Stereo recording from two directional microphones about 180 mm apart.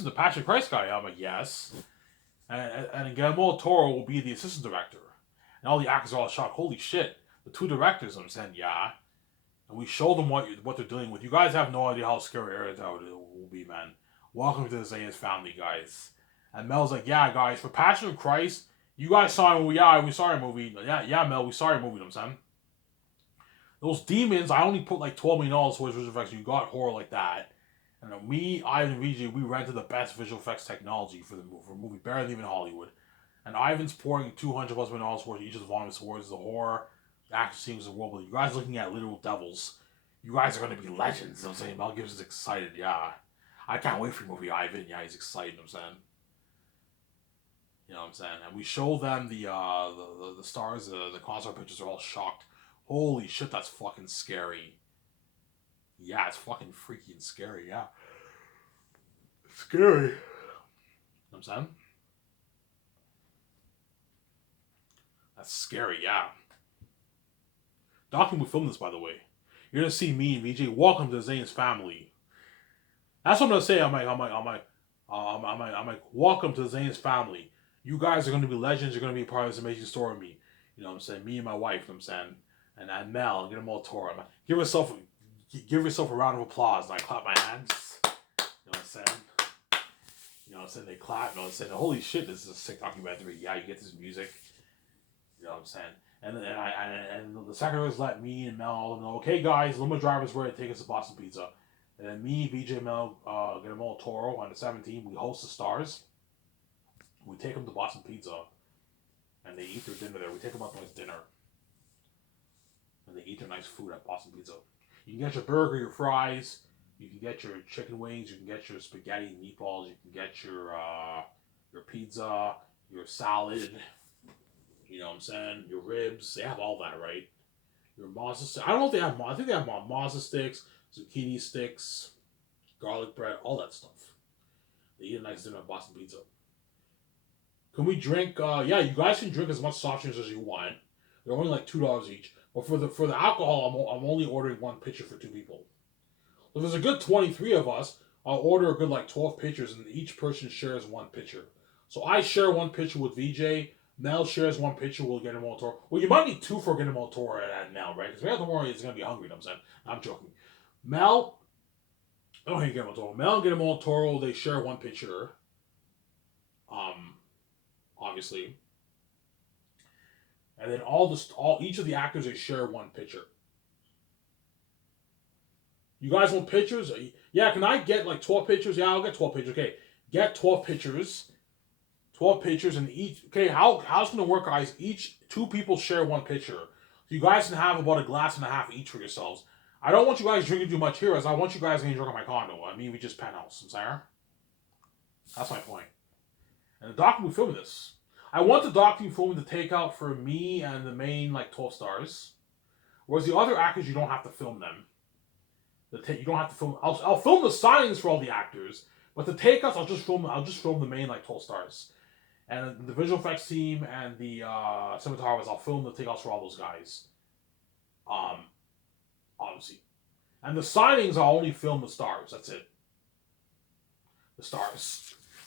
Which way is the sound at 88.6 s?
40° left (ahead or behind).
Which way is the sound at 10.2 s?
25° left (ahead or behind).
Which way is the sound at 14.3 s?
25° left (ahead or behind).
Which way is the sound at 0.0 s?
25° left (ahead or behind).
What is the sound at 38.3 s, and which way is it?
Speech, 25° left (ahead or behind).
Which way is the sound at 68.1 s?
30° left (ahead or behind).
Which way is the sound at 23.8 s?
25° left (ahead or behind).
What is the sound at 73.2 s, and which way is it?
Speech, 30° left (ahead or behind).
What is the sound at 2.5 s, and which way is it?
Speech, 25° left (ahead or behind).